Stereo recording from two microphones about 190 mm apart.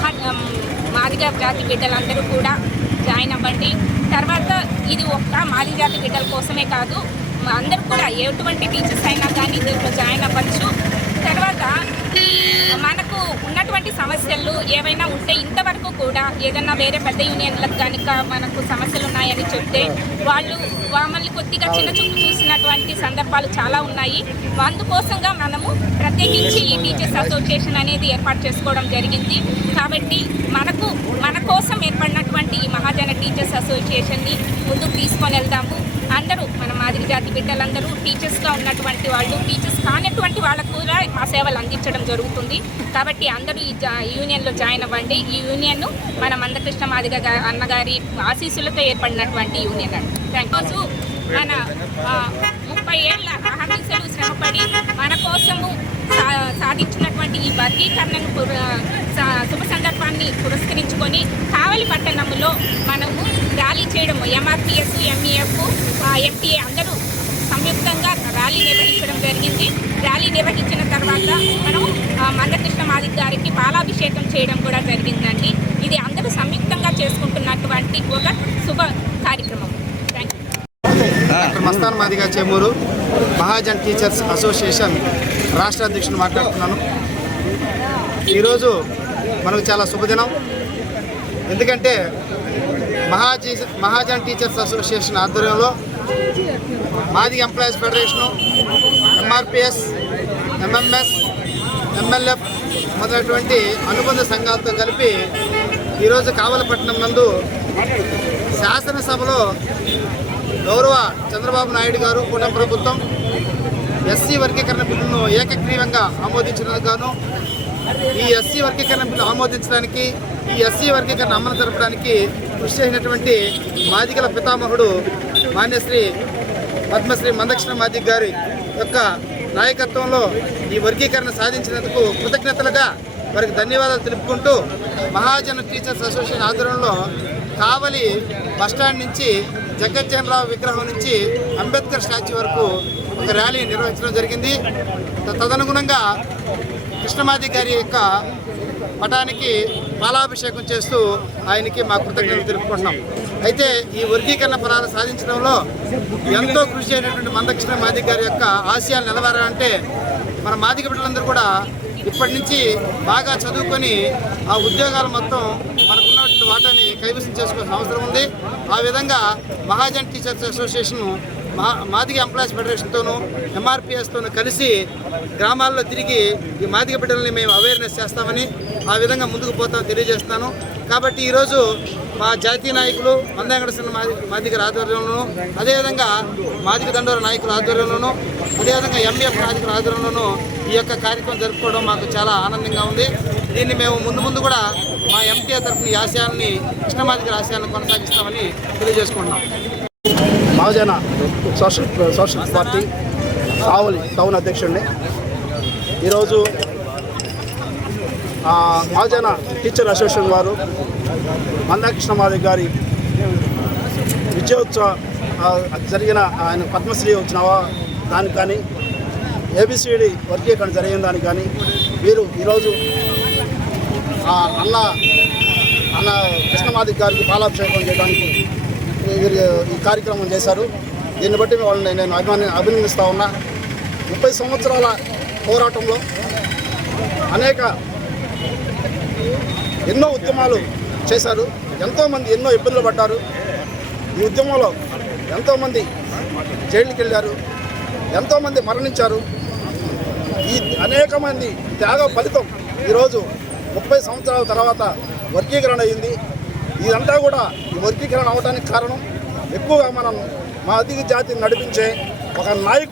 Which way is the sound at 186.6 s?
5° left (ahead or behind).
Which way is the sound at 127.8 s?
Centre (ahead or behind).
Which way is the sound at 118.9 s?
5° left (ahead or behind).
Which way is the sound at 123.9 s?
5° left (ahead or behind).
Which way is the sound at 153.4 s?
25° left (ahead or behind).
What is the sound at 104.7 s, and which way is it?
Speech, 30° left (ahead or behind).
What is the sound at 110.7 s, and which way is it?
Speech, 5° left (ahead or behind).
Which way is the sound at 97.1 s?
5° left (ahead or behind).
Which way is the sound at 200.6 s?
Centre (ahead or behind).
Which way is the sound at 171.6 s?
5° left (ahead or behind).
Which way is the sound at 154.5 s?
5° left (ahead or behind).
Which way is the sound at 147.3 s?
30° left (ahead or behind).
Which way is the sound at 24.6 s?
5° left (ahead or behind).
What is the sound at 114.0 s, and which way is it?
Speech, 25° left (ahead or behind).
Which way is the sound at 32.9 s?
5° left (ahead or behind).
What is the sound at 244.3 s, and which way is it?
Speech, centre (ahead or behind).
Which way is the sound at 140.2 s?
10° left (ahead or behind).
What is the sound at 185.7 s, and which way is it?
Speech, 25° left (ahead or behind).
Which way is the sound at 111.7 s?
25° left (ahead or behind).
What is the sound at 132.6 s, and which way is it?
Speech, centre (ahead or behind).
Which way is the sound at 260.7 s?
Centre (ahead or behind).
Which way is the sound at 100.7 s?
5° left (ahead or behind).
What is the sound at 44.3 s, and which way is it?
Speech, centre (ahead or behind).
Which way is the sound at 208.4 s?
Centre (ahead or behind).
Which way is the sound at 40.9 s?
Centre (ahead or behind).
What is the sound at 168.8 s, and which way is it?
Speech, 5° left (ahead or behind).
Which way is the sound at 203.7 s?
5° left (ahead or behind).